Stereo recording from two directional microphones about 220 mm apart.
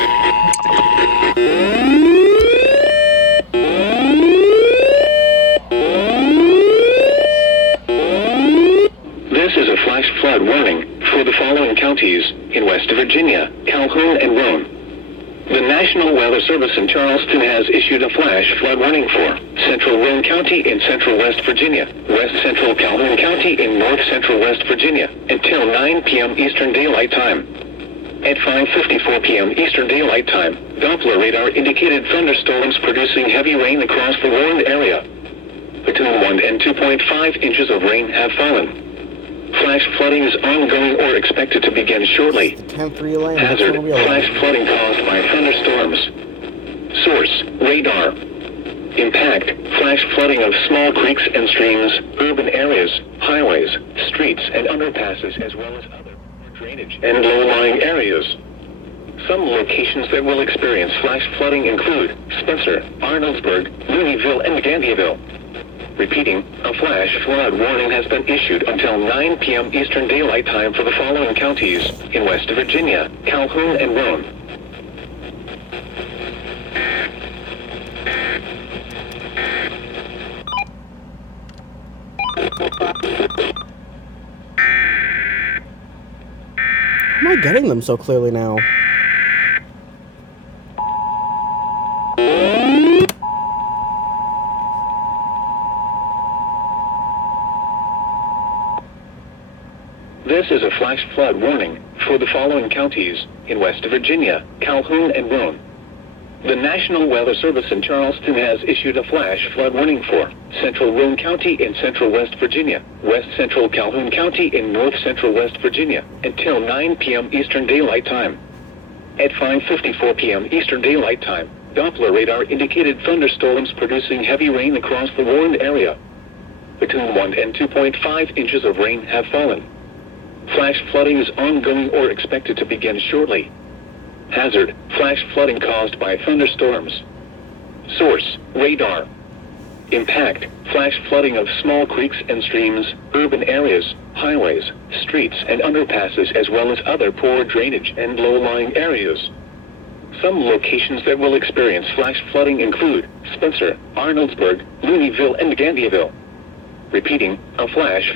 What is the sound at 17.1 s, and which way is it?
Speech, 35° left (ahead or behind).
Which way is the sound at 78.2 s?
35° left (ahead or behind).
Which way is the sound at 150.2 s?
35° left (ahead or behind).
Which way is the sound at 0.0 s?
40° left (ahead or behind).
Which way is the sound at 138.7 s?
35° left (ahead or behind).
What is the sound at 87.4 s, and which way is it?
Speech, 25° right (ahead or behind).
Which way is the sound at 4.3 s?
40° left (ahead or behind).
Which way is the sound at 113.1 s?
35° left (ahead or behind).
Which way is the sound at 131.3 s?
35° left (ahead or behind).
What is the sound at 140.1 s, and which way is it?
Speech, 35° left (ahead or behind).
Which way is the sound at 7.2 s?
40° left (ahead or behind).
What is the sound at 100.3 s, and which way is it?
Speech, 35° left (ahead or behind).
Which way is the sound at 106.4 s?
35° left (ahead or behind).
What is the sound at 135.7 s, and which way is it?
Speech, 35° left (ahead or behind).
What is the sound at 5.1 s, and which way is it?
Music, 40° left (ahead or behind).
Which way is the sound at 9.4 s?
35° left (ahead or behind).